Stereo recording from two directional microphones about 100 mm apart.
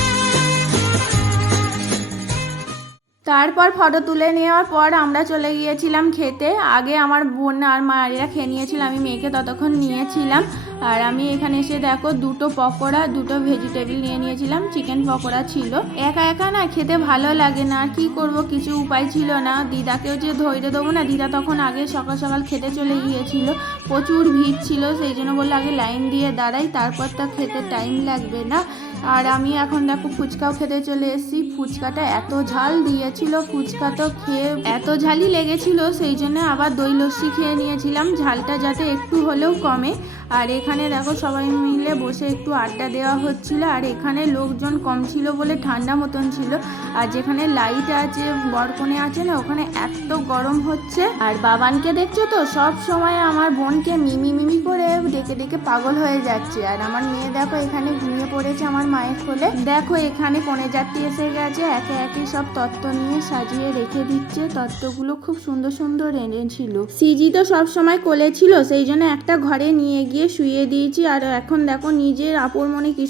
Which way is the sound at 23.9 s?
50° right (ahead or behind).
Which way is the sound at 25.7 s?
45° right (ahead or behind).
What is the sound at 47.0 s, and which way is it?
A woman's voice, 30° right (ahead or behind).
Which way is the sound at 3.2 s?
40° right (ahead or behind).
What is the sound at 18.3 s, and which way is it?
A woman's voice, 35° right (ahead or behind).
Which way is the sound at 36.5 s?
35° right (ahead or behind).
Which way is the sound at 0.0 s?
Centre (ahead or behind).